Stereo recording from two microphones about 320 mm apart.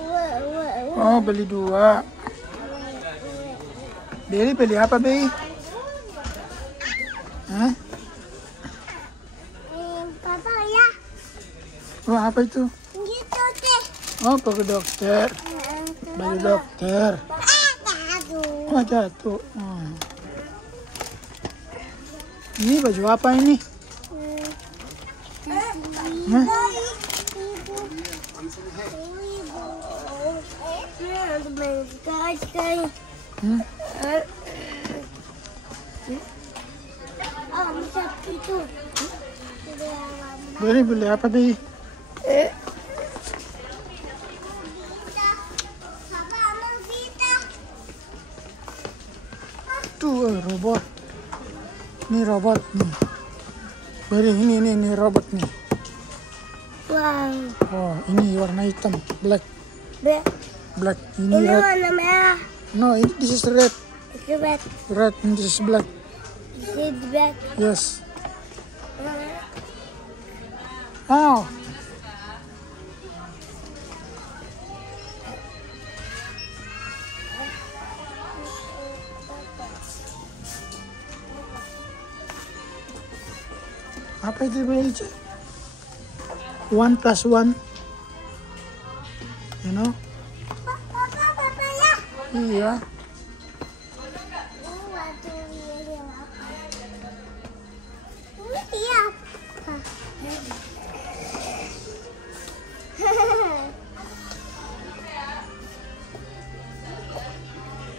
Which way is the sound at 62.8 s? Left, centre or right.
Centre.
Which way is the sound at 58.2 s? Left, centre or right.
Centre.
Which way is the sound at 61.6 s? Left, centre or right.
Right.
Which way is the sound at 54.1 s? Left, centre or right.
Centre.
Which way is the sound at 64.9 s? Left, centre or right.
Centre.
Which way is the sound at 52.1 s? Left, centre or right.
Centre.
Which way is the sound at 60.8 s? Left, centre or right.
Centre.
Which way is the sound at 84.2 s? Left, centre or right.
Centre.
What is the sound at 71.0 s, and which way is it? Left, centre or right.
Speech, centre.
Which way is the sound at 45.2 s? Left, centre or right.
Right.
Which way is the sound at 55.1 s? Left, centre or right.
Centre.